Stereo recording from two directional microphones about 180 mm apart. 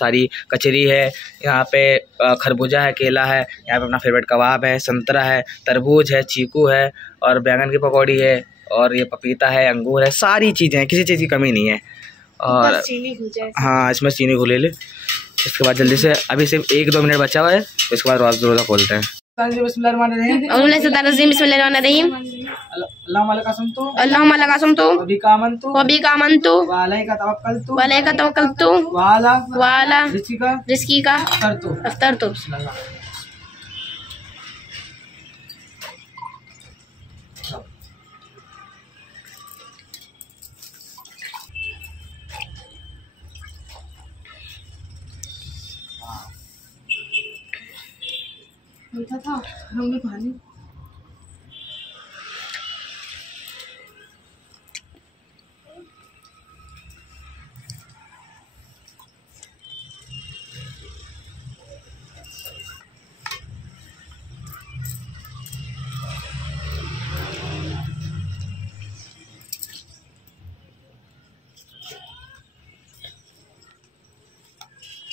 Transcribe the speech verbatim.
सारी कचरी है, यहाँ पे खरबूजा है, केला है, यहाँ पे अपना फेवरेट कबाब है, संतरा है, तरबूज है, चीकू है और बैंगन की पकौड़ी है और ये पपीता है, अंगूर है, सारी चीज़ें हैं, किसी चीज़ की कमी नहीं है। और हाँ इसमें चीनी घुले ले। इसके बाद जल्दी से अभी सिर्फ एक दो मिनट बचा हुआ है, इसके बाद रोज़ा खोलते हैं। था हम भी पानी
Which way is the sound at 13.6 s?
5° right (ahead or behind).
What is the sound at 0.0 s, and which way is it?
Speech, centre (ahead or behind).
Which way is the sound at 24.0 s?
Centre (ahead or behind).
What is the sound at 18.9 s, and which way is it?
A man's voice, 5° right (ahead or behind).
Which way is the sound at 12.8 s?
60° right (ahead or behind).